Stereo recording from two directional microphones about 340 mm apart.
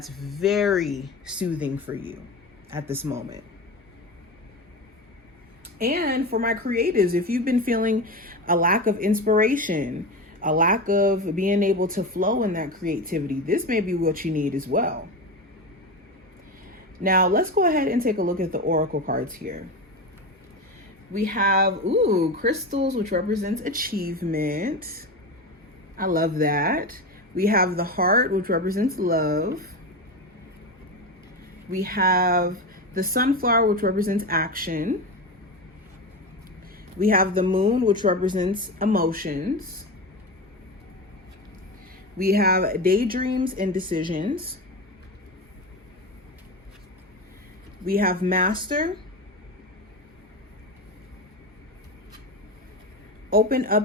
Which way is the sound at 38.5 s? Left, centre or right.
Right.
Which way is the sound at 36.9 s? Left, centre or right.
Right.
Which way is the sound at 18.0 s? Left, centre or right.
Right.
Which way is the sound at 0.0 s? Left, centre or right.
Centre.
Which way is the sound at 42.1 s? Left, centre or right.
Right.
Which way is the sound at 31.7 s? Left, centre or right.
Right.